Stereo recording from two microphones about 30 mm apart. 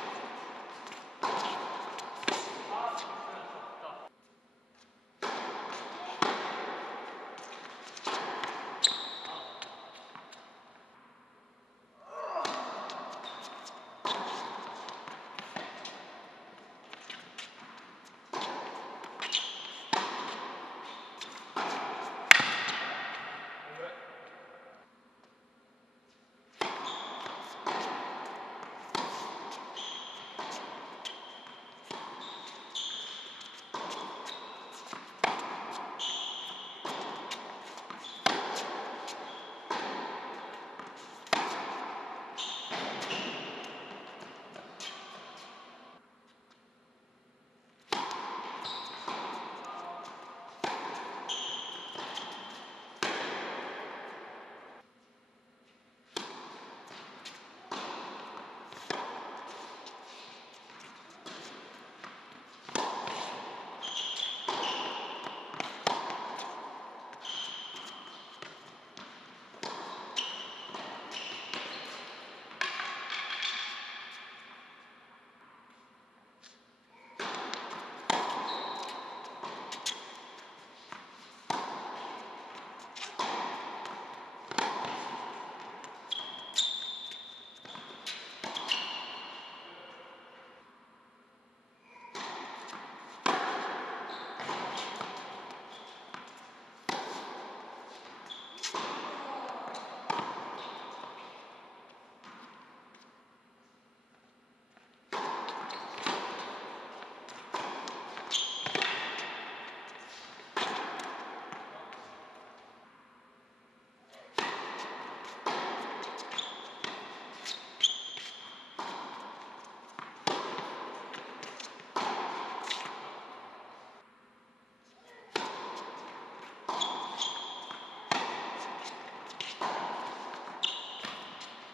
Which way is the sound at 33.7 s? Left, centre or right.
Centre.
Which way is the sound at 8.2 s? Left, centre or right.
Centre.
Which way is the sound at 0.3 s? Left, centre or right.
Centre.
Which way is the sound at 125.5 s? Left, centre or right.
Centre.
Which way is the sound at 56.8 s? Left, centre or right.
Centre.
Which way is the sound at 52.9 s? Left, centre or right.
Centre.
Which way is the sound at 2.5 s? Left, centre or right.
Centre.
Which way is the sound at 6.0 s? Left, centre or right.
Left.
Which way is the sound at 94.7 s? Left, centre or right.
Centre.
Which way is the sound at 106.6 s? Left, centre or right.
Centre.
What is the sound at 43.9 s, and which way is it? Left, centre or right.
Music, centre.